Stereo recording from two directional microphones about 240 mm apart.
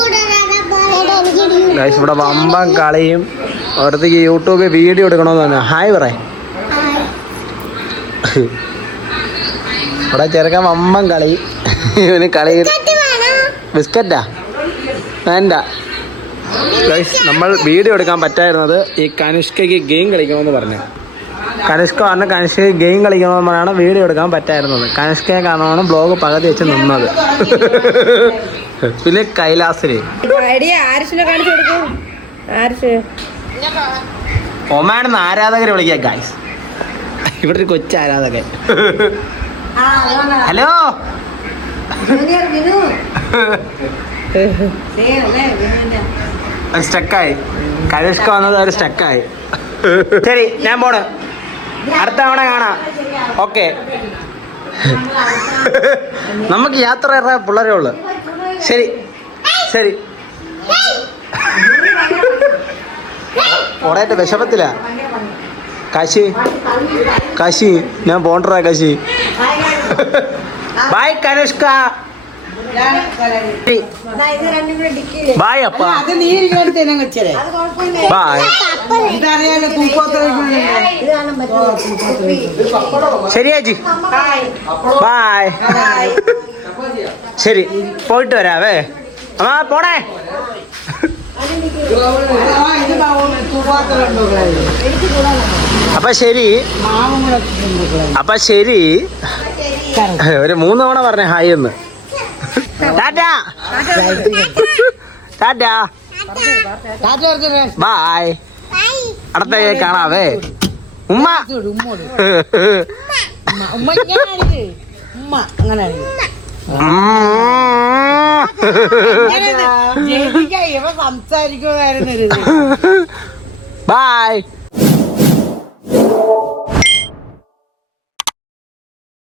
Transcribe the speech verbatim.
Guys ഇവിടെ വമ്പൻ കളിയും ഓരോരുത്തർക്ക് യൂട്യൂബിൽ വീഡിയോ എടുക്കണമെന്ന് പറഞ്ഞു. ഹായ് പറ. ഇവിടെ ചെറുക്കാൻ വമ്പൻ കളി. ഇവന് കളി ബിസ്ക്കറ്റാ വേണ്ട. ഗൈസ് നമ്മൾ വീഡിയോ എടുക്കാൻ പറ്റായിരുന്നത് ഈ കനിഷ്കയ്ക്ക് ഗെയിം കളിക്കണമെന്ന് പറഞ്ഞു. കനിഷ്ക പറഞ്ഞ കനിഷ്കയ്ക്ക് ഗെയിം കളിക്കണമെന്ന് പറഞ്ഞാണ് വീഡിയോ എടുക്കാൻ പറ്റായിരുന്നത്. കനിഷ്കയെ കാണുവാണ് ബ്ലോഗ് പകുതി വെച്ച് നിന്നത്. പിന്നെ കൈലാസില് ഒമാണെന്ന് ആരാധകരെ വിളിക്കാം ഗൈസ്. ഇവിടെ ഒരു കൊച്ചു ആരാധകൻ. ഹലോ സ്റ്റക്കായി. കനിഷ്ക വന്നത് ഒരു സ്റ്റക്കായി. ശരി ഞാൻ പോണ്, അടുത്ത തവണ കാണാം. ഓക്കെ നമുക്ക് യാത്ര ഇറങ്ങാൻ പിള്ളേരേ ഉള്ളു. ശരി ശരി. ഒരേറ്റ വിഷമത്തില കാശി കാശി ഞാൻ പോണ്ടറാ കാശി. ബൈ കനിഷ്ക. ബായ് അപ്പ ബായ്. ശരിയാജി ബായ്. ശരി പോയിട്ട് വരാവേ. അമ്മാ പോണേ. അപ്പൊ ശരി അപ്പൊ ശരി. ഒരു മൂന്ന് തവണ പറഞ്ഞേ ഹായ് എന്ന്. ടാറ്റാ ടാറ്റാ ബായ്. അടുത്ത കാണാവേ. ഉമ്മ സംസാരിക്കുമായിരുന്നു. ബായ്.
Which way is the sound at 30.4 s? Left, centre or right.
Right.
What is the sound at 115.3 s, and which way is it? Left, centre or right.
Speech, right.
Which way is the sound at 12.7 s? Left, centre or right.
Right.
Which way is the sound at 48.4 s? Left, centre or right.
Right.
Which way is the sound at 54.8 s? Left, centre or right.
Centre.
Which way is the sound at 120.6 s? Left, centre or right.
Right.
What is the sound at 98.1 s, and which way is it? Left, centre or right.
Speech, centre.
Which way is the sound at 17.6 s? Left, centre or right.
Right.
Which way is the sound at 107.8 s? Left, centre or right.
Centre.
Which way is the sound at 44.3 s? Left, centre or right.
Right.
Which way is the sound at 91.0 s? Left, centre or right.
Centre.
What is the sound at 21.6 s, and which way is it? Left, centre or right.
Speech, centre.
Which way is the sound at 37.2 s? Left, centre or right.
Right.